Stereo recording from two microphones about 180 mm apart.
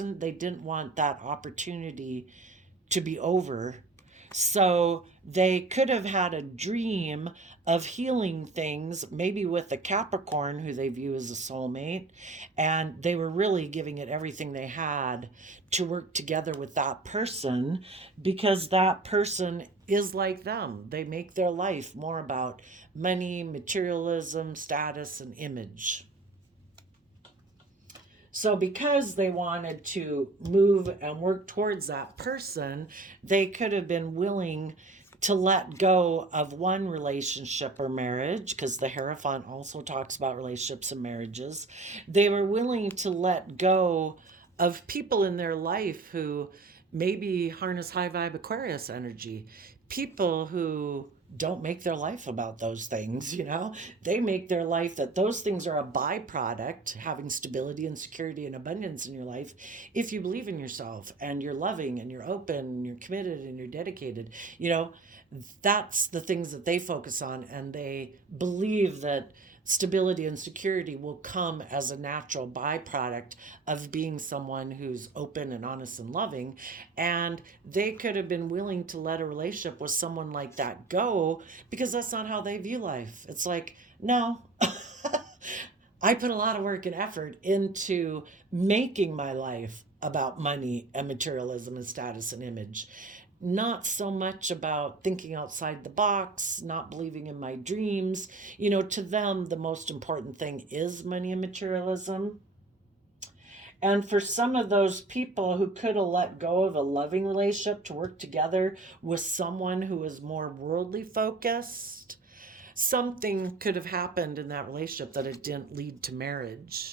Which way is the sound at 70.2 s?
45° right (ahead or behind).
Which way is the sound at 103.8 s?
40° right (ahead or behind).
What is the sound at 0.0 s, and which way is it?
Speech, 45° right (ahead or behind).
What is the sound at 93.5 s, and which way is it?
Speech, 45° right (ahead or behind).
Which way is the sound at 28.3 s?
45° right (ahead or behind).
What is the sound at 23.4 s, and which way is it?
Speech, 45° right (ahead or behind).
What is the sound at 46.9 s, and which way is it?
Speech, 55° right (ahead or behind).